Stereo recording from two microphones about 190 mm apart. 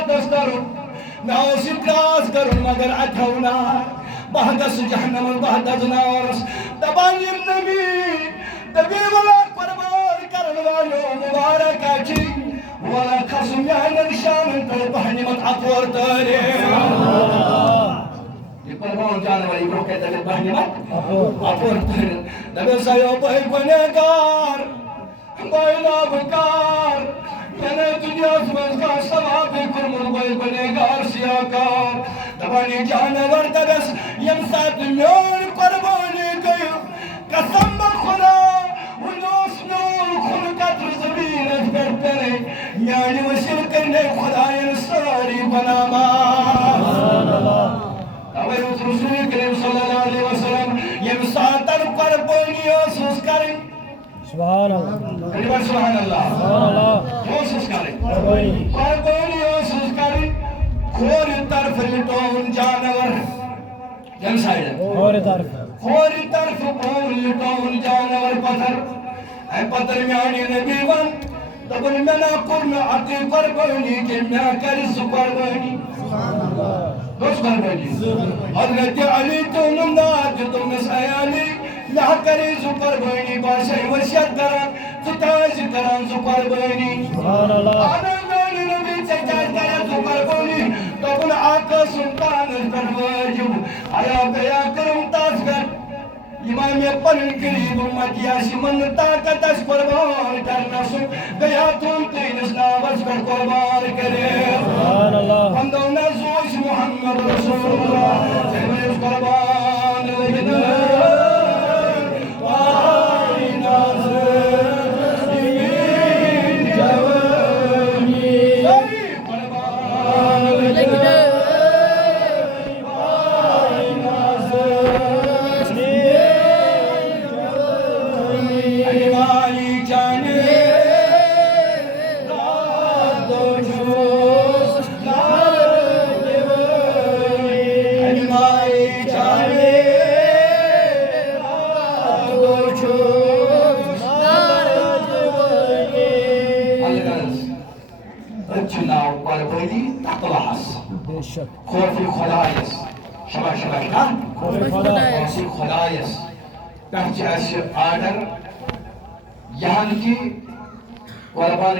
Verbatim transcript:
تسترون ناوسي تاسكرون مگر أتونا بهدس جهنم بهدس نارس دباني النبي دبي ولا قربان كرن والو مبارك أجي ولا خصم يعني نشان تبهني متعطور تاريخ قربان جانا والی برو کہتا ہے بہنی مت اپور تاريخ دبي سايو بھائی گنہگار بھائی نابکار یعنی دنیا سمجھ کا ثواب کرمون بھائی گنہگار سیاکار دبانی جانور دبس یم سات میون قربانی گئی قسم بخدا ونوس نور خلقت زمینت پر پرے یعنی وسیل کرنے خدای ساری بناما اوے رسول کریم صلی اللہ علیہ وسلم یم ساتر قربانی اوسس کریں سبحان اللہ کلمہ سبحان اللہ سبحان اللہ اوسس کریں قربانی قربانی اوسس کریں کھوری طرف لٹون جانور یم سائیڈ کھوری طرف کھوری طرف کھوری لٹون جانور پتھر اے پتھر میانی نبی ون دبن منا قرن عقی قربانی کے میں کری سو قربانی سبحان اللہ دوست قربانی حضرت علی تو نمداد تو نسائیانی میں کری سو قربانی باشای وسیعت کران ستاز کران سو قربانی سبحان اللہ آنا میانی نبی چچاز کران سو قربانی دبن آقا سلطان پر واجب آیا بیا کرم تاز کر امام پنن قریب امت یاسی من طاقت اس قربان کرنا سو بیا تم تین اسلامت پر قربان کرے سبحان اللہ بندو نزوش محمد رسول اللہ تیمیں اس قربان لگنے پائی ناظر امین جوانی قربان لگنے خوف خدایس شبا شبا کن خوف خدایس پہنچ ایسی آڈر یہاں کی قربان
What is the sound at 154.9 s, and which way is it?
Speech, 60° left (ahead or behind).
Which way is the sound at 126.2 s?
65° left (ahead or behind).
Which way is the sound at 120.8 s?
65° left (ahead or behind).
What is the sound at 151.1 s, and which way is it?
Speech, 40° left (ahead or behind).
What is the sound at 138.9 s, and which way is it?
Chant, 45° left (ahead or behind).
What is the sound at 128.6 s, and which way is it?
Chant, 60° left (ahead or behind).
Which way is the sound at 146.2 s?
65° left (ahead or behind).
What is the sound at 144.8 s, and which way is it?
Music, 35° left (ahead or behind).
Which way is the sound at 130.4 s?
65° left (ahead or behind).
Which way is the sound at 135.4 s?
60° left (ahead or behind).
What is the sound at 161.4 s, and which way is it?
A man's voice, 25° left (ahead or behind).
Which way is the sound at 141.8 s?
55° left (ahead or behind).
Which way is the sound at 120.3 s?
45° left (ahead or behind).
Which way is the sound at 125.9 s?
40° left (ahead or behind).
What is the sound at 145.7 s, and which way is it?
Music, 35° left (ahead or behind).